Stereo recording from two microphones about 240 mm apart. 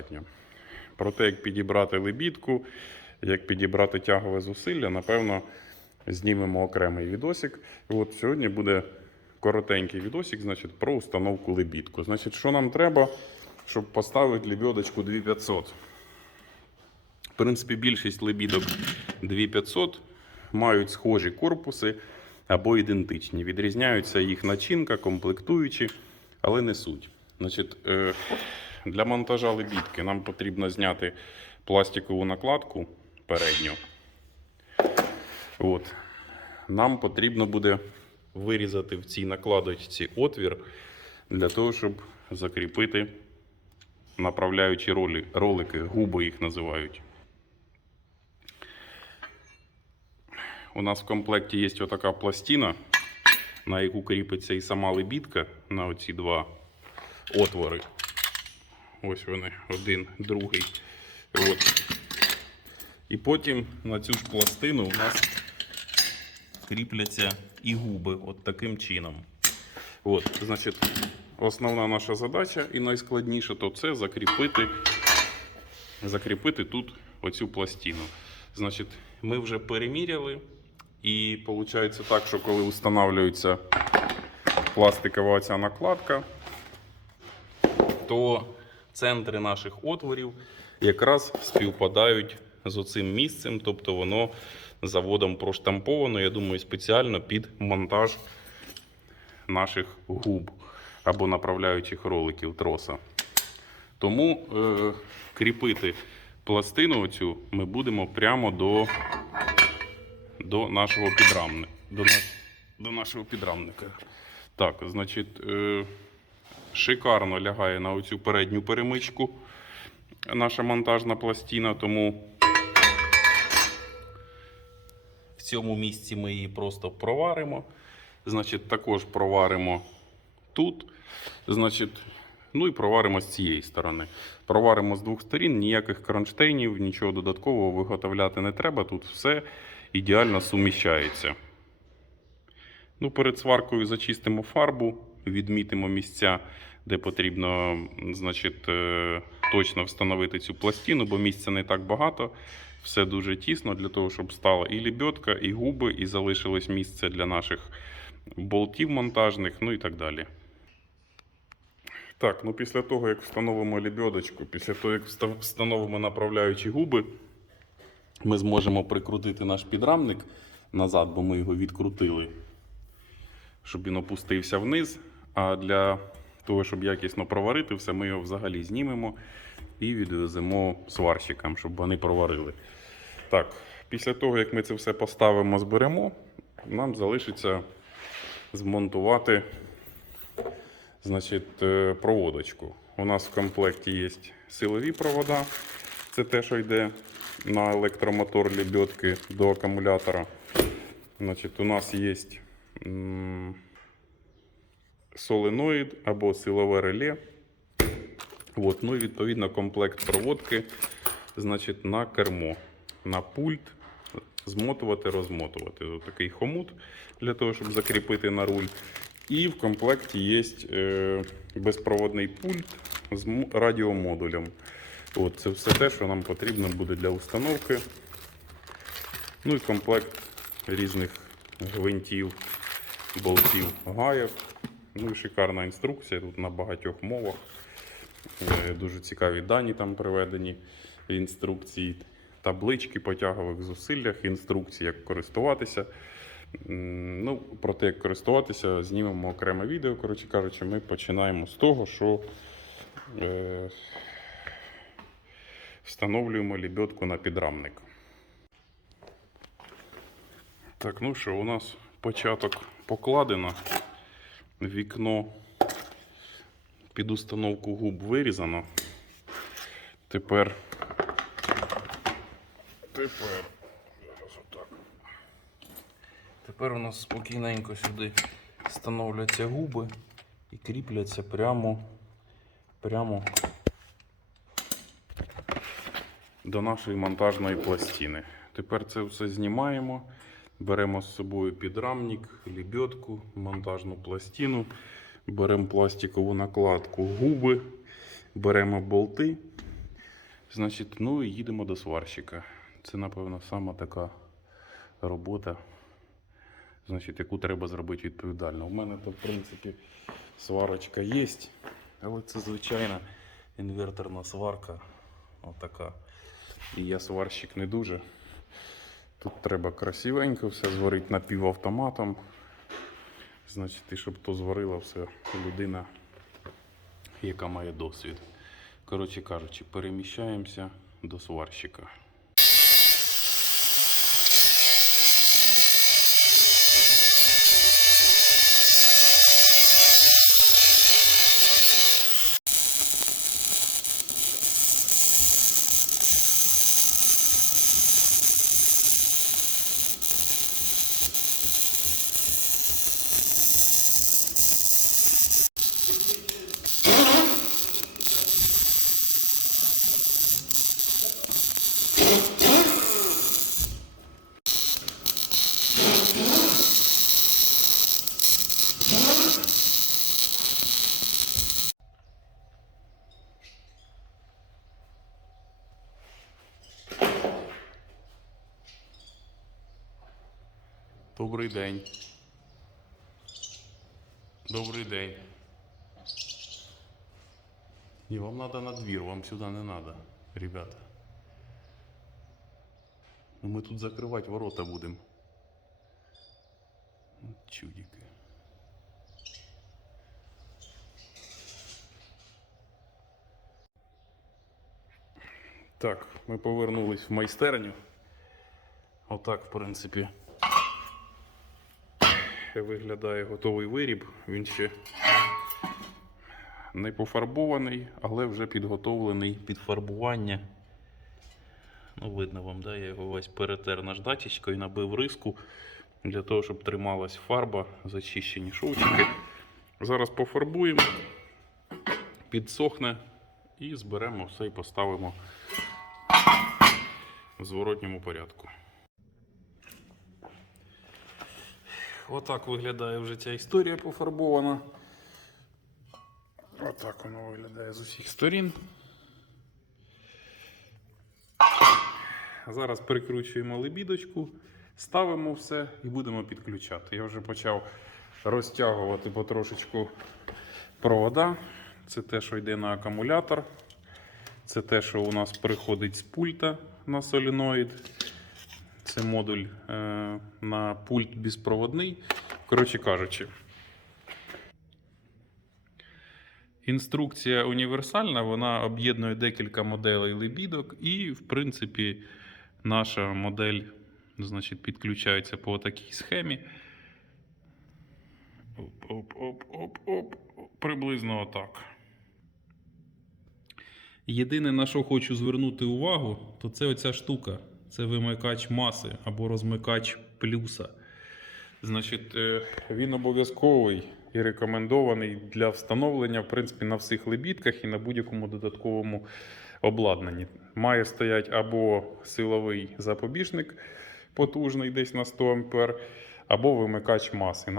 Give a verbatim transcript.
Про те, як підібрати лебідку, як підібрати тягове зусилля, напевно, знімемо окремий відосик. І от сьогодні буде коротенький відосик, значить, про установку лебідку. Значить, що нам треба, щоб поставити лебедочку дві тисячі п'ятсот? В принципі, більшість лебідок дві тисячі п'ятсот мають схожі корпуси або ідентичні. Відрізняються їх начинка, комплектуючі, але не суть. Значить, для монтажа лебідки нам потрібно зняти пластикову накладку передню. От. Нам потрібно буде вирізати в цій накладочці отвір для того, щоб закріпити направляючі ролики, губи їх називають. У нас в комплекті є отака пластина, на яку кріпиться і сама лебідка, на оці два отвори. Ось вони, один, другий. От. І потім на цю ж пластину у нас кріпляться і губи, от таким чином. От, значить, основна наша задача і найскладніша, то це закріпити, закріпити тут оцю пластину. Значить, ми вже переміряли, і виходить так, що коли встановлюється пластикова ця накладка, то центри наших отворів якраз співпадають з оцим місцем, тобто воно заводом проштамповано, я думаю, спеціально під монтаж наших губ або направляючих роликів троса. Тому е, кріпити пластину оцю ми будемо прямо до, до нашого підрамника. До, до нашого підрамника. Так, значить, е, шикарно лягає на оцю передню перемичку наша монтажна пластина, тому в цьому місці ми її просто проваримо. Значить, також проваримо тут. Значить, ну і проваримо з цієї сторони. Проваримо з двох сторін, ніяких кронштейнів, нічого додаткового виготовляти не треба. Тут все ідеально суміщається. Ну, перед сваркою зачистимо фарбу, відмітимо місця, де потрібно, значить, точно встановити цю пластину, бо місця не так багато. Все дуже тісно для того, щоб стала і лебедка, і губи, і залишилось місце для наших болтів монтажних, ну і так далі. Так, ну після того, як встановимо лебедочку, після того, як встановимо направляючі губи, ми зможемо прикрутити наш підрамник назад, бо ми його відкрутили, щоб він опустився вниз. А для того, щоб якісно проварити все, ми його взагалі знімемо і відвеземо сварщикам, щоб вони проварили. Так, після того, як ми це все поставимо, зберемо, нам залишиться змонтувати, значить, проводочку. У нас в комплекті є силові провода. Це те, що йде на електромотор лебедки до акумулятора. Значить, у нас є соленоїд або силове реле. От, ну і відповідно комплект проводки, значить, на кермо, на пульт, змотувати, розмотувати. Ось такий хомут для того, щоб закріпити на руль. І в комплекті є е, безпроводний пульт з радіомодулем. От, це все те, що нам потрібно буде для установки. Ну і комплект різних гвинтів, болтів, гайок. Ну і шикарна інструкція тут на багатьох мовах. Дуже цікаві дані там приведені в інструкції, таблички по тягових зусиллях, інструкції, як користуватися. Ну, про те, як користуватися, знімемо окреме відео. Коротше кажучи, ми починаємо з того, що е, встановлюємо лебедку на підрамник. Так, ну що, у нас початок покладено, вікно під установку губ вирізано. Тепер, тепер, зараз отак. Тепер у нас спокійненько сюди встановляться губи і кріпляться прямо, прямо до нашої монтажної пластини. Тепер це все знімаємо, беремо з собою підрамник, лебедку, монтажну пластину, беремо пластикову накладку, губи, беремо болти, значить, ну і їдемо до сварщика. Це, напевно, сама така робота, значить, яку треба зробити відповідально. У мене то, в принципі, сварочка є, але це звичайна інверторна сварка, отака. І я сварщик не дуже. Тут треба красивенько все зварити напівавтоматом. Значить, і щоб то зварила все людина, яка має досвід. Коротше кажучи, переміщаємося до сварщика. Добрий день. Добрий день. І вам надо на двір, вам сюди не надо, ребята. Ми тут закривати ворота будемо. Чудики. Так, ми повернулись в майстерню. Отак, в принципі, виглядає готовий виріб. Він ще не пофарбований, але вже підготовлений під фарбування. Ну, видно вам, да? Я його весь перетер наждачечкою, набив риску для того, щоб трималась фарба, зачищені шовчики. Зараз пофарбуємо, підсохне і зберемо все і поставимо в зворотньому порядку. Отак виглядає вже ця історія пофарбована. Отак воно виглядає з усіх сторін. Зараз прикручуємо лебідочку, ставимо все і будемо підключати. Я вже почав розтягувати потрошечку провода. Це те, що йде на акумулятор. Це те, що у нас приходить з пульта на соліноїд. Це модуль е, на пульт безпроводний. Коротше кажучи, інструкція універсальна, вона об'єднує декілька моделей лебідок і, в принципі, наша модель, значить, підключається по такій схемі. Оп-оп-оп-оп-оп. Приблизно отак. Єдине, на що хочу звернути увагу, то це оця штука. Це вимикач маси або розмикач плюса. Значить, він обов'язковий і рекомендований для встановлення, в принципі, на всіх лебідках і на будь-якому додатковому обладнанні. Має стояти або силовий запобіжник потужний, десь на сто ампер, або вимикач маси.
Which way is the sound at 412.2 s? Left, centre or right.
Centre.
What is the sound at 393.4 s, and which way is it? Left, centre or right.
A man's voice, centre.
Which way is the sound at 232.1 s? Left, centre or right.
Centre.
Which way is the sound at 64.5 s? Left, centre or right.
Centre.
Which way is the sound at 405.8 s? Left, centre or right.
Centre.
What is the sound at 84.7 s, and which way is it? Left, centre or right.
Speech, centre.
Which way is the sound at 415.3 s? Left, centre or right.
Centre.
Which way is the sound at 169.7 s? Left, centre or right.
Centre.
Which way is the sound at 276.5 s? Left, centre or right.
Centre.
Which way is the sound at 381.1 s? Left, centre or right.
Centre.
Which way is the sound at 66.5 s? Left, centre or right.
Centre.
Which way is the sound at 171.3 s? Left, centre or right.
Centre.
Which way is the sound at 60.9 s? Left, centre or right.
Centre.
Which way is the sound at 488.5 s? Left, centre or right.
Centre.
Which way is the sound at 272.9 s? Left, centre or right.
Centre.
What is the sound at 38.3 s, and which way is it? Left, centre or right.
Speech, centre.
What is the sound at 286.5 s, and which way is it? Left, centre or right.
Speech, centre.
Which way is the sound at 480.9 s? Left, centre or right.
Centre.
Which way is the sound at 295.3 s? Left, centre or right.
Left.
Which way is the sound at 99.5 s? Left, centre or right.
Centre.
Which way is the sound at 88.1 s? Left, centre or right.
Centre.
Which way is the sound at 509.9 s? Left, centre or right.
Centre.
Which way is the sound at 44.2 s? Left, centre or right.
Centre.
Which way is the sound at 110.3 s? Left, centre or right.
Centre.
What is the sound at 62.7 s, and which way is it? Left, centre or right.
Keys jangling, centre.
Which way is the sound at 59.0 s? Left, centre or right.
Centre.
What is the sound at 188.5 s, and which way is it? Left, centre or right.
Speech, centre.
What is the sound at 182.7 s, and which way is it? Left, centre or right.
Speech, centre.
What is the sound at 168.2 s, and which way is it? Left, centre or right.
Speech, centre.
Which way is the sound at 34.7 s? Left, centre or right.
Centre.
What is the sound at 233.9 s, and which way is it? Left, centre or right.
Speech, centre.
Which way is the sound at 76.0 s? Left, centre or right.
Centre.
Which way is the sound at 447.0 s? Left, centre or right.
Centre.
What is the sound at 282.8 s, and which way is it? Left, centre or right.
Speech, centre.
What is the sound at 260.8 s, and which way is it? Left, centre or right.
Speech, centre.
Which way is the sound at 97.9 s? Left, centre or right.
Centre.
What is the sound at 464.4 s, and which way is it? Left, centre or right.
Speech, centre.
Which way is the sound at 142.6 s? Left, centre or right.
Centre.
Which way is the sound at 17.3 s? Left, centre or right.
Centre.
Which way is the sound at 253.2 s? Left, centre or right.
Left.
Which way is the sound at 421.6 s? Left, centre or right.
Centre.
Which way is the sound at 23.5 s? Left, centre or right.
Centre.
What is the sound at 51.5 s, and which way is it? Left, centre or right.
Speech, centre.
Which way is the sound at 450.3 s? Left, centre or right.
Left.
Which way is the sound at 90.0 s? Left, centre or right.
Centre.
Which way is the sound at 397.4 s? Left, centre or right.
Centre.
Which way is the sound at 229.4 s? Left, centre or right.
Centre.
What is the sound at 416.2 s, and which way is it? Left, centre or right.
Speech, centre.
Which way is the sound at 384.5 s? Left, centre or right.
Centre.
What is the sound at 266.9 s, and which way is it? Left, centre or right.
Speech, centre.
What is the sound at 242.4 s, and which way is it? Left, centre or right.
Speech, centre.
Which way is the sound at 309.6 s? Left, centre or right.
Left.